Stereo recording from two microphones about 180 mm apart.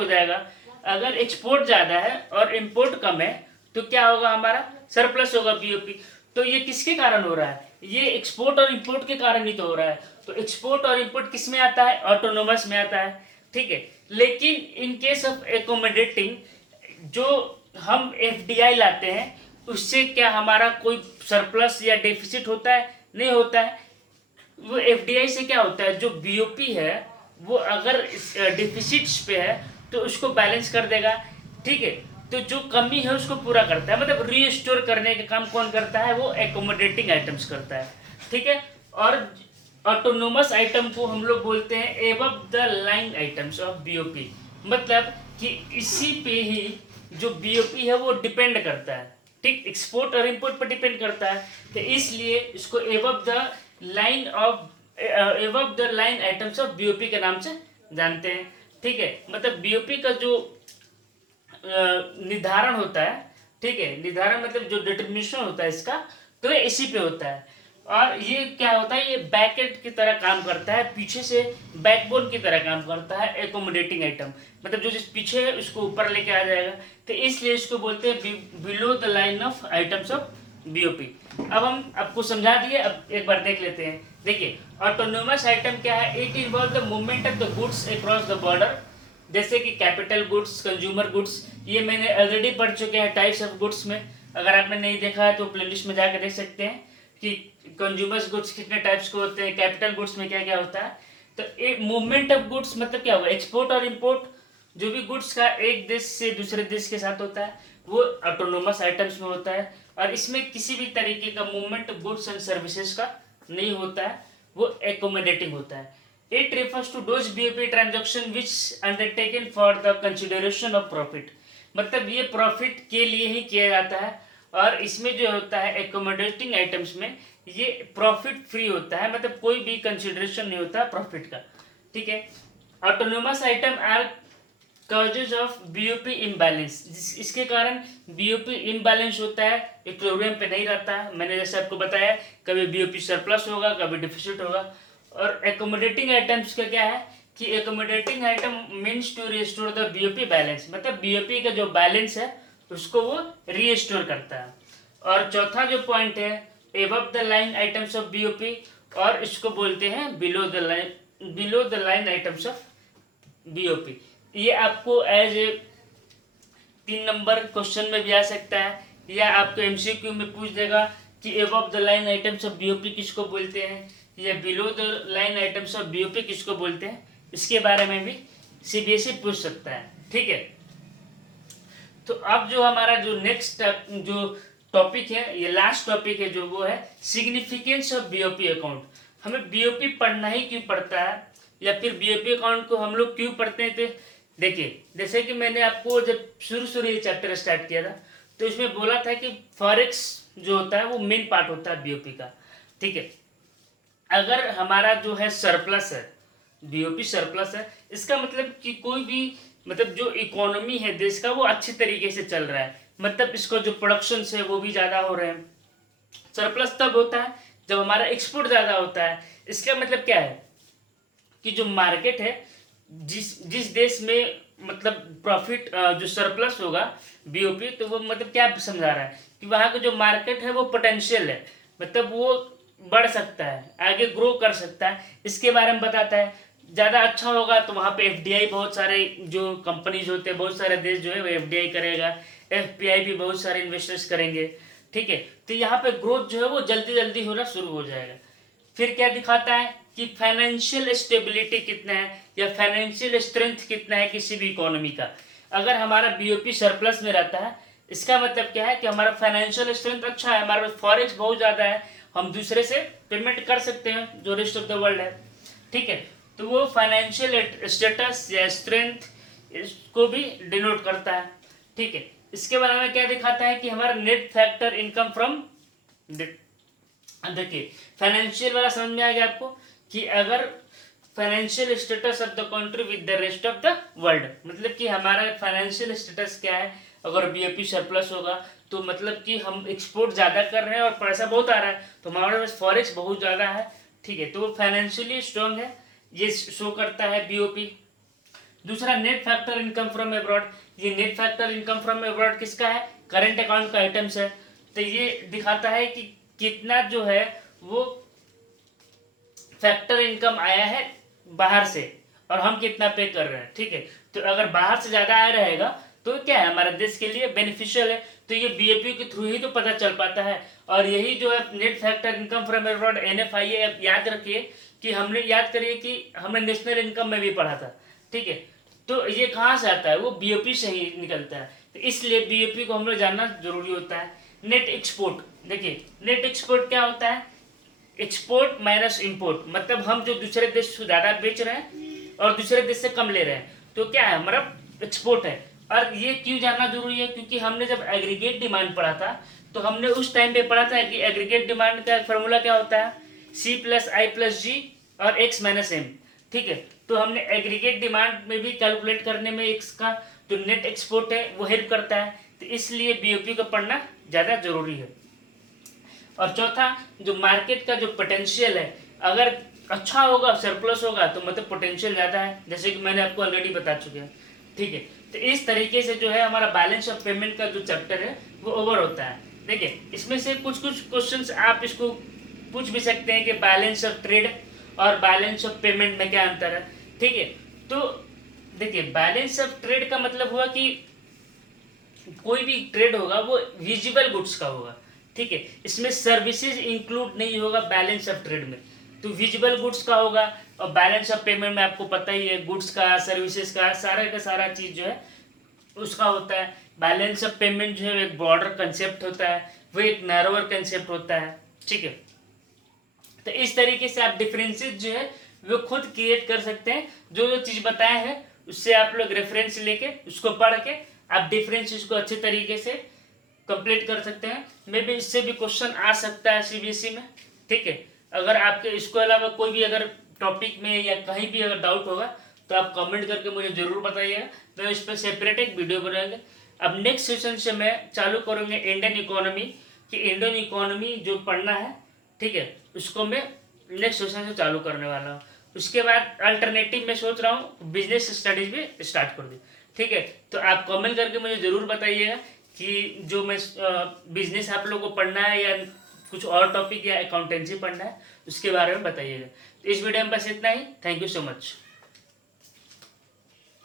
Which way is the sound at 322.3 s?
15° left (ahead or behind).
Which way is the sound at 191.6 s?
Centre (ahead or behind).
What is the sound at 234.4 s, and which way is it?
Speech, 15° left (ahead or behind).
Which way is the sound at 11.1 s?
15° left (ahead or behind).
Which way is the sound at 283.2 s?
5° left (ahead or behind).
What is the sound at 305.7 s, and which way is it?
Speech, 15° left (ahead or behind).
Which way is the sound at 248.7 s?
10° left (ahead or behind).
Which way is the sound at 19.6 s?
Centre (ahead or behind).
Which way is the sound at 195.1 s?
15° left (ahead or behind).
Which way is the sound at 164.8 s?
30° left (ahead or behind).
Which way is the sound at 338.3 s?
15° left (ahead or behind).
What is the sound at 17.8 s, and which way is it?
Speech, 10° left (ahead or behind).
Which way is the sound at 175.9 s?
Centre (ahead or behind).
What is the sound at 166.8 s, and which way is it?
Speech, 10° left (ahead or behind).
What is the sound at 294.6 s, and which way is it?
A man's voice, 20° left (ahead or behind).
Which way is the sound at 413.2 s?
20° left (ahead or behind).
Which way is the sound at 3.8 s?
15° left (ahead or behind).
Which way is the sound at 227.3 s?
10° left (ahead or behind).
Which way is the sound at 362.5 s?
10° left (ahead or behind).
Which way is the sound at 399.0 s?
20° left (ahead or behind).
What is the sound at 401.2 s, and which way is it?
Speech, 5° left (ahead or behind).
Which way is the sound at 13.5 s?
15° left (ahead or behind).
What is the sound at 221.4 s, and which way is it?
Speech, 15° left (ahead or behind).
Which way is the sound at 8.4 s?
25° left (ahead or behind).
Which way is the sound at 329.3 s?
25° left (ahead or behind).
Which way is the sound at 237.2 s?
5° left (ahead or behind).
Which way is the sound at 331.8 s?
25° left (ahead or behind).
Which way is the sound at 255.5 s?
20° left (ahead or behind).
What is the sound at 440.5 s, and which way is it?
Speech, 15° left (ahead or behind).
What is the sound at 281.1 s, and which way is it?
Speech, 20° left (ahead or behind).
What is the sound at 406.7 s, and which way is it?
Speech, 10° left (ahead or behind).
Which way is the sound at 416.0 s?
20° left (ahead or behind).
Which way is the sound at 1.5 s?
Centre (ahead or behind).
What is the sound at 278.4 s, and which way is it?
Speech, 15° left (ahead or behind).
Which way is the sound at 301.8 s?
15° left (ahead or behind).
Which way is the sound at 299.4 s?
20° left (ahead or behind).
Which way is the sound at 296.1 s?
25° left (ahead or behind).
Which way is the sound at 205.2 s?
15° left (ahead or behind).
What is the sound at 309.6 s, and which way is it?
Speech, 15° left (ahead or behind).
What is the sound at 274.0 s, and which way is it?
Speech, 10° left (ahead or behind).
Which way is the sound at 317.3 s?
10° left (ahead or behind).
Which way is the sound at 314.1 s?
20° left (ahead or behind).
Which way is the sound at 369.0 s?
15° left (ahead or behind).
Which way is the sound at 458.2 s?
5° left (ahead or behind).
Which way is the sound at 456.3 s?
15° left (ahead or behind).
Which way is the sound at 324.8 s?
15° left (ahead or behind).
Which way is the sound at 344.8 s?
15° left (ahead or behind).